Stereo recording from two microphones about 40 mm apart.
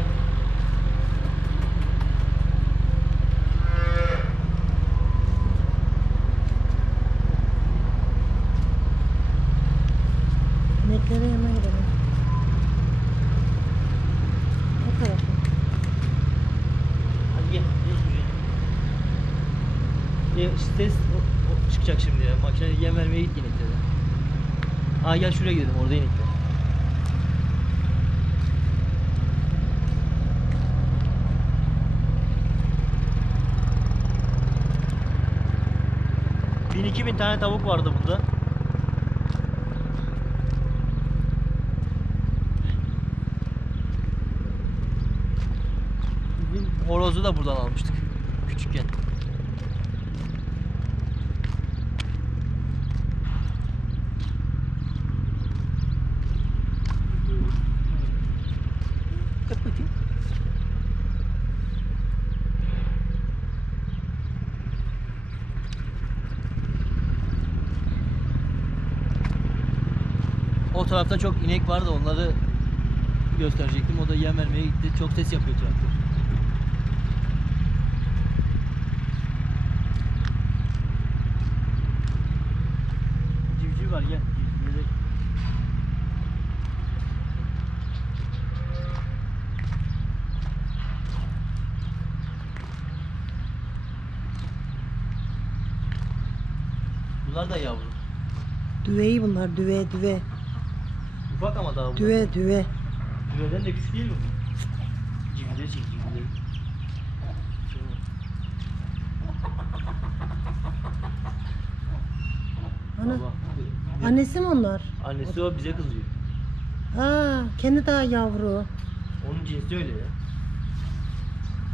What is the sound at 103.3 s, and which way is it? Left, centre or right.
Speech, left.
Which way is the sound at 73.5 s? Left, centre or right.
Left.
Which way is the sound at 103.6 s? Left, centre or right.
Left.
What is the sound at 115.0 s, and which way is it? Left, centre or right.
Speech, centre.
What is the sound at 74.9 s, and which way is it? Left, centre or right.
Speech, left.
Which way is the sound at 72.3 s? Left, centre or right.
Left.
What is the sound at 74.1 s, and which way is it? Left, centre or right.
Speech, left.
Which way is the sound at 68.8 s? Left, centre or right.
Left.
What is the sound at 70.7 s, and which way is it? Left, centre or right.
Speech, centre.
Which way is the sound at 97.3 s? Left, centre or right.
Left.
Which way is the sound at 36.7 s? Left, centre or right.
Left.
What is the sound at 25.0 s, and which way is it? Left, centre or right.
Speech, centre.